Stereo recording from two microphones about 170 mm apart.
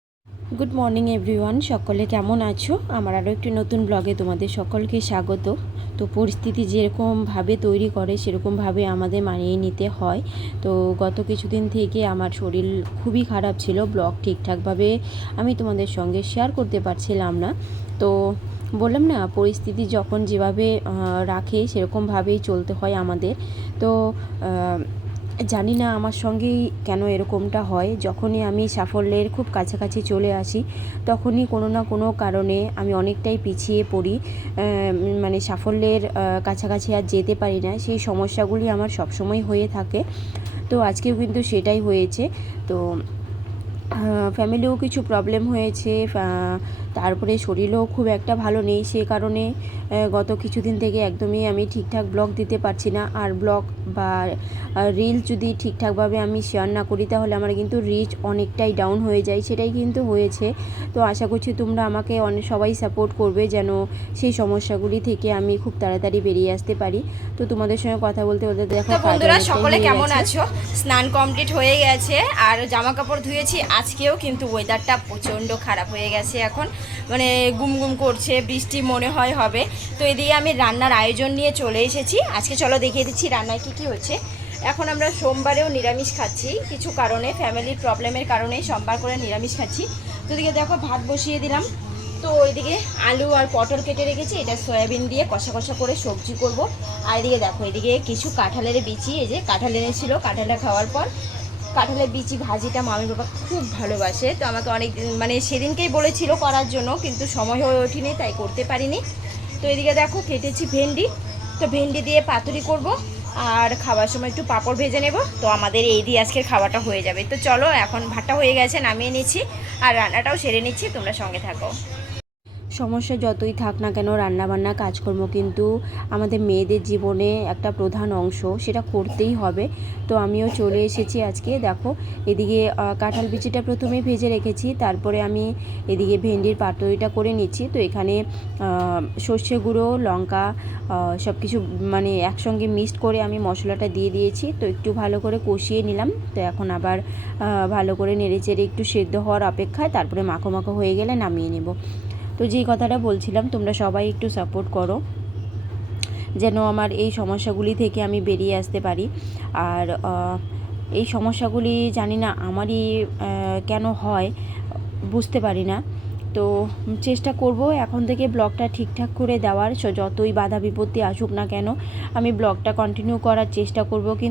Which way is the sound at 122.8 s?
15° right (ahead or behind).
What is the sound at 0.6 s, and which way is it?
Speech, 35° right (ahead or behind).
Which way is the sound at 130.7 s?
15° right (ahead or behind).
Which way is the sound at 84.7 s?
10° left (ahead or behind).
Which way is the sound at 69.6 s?
Centre (ahead or behind).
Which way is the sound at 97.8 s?
35° left (ahead or behind).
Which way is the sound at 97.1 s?
25° left (ahead or behind).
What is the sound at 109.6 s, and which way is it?
A woman's voice, 5° left (ahead or behind).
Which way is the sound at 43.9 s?
15° right (ahead or behind).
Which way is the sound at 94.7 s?
30° left (ahead or behind).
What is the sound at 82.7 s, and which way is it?
A woman's voice, 10° left (ahead or behind).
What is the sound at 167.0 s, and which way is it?
Speech, 10° right (ahead or behind).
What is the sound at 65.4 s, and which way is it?
A woman's voice, 20° right (ahead or behind).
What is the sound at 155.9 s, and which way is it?
Speech, 15° right (ahead or behind).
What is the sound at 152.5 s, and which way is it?
Speech, 10° right (ahead or behind).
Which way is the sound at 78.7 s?
Centre (ahead or behind).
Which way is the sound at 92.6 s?
40° left (ahead or behind).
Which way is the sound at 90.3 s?
30° left (ahead or behind).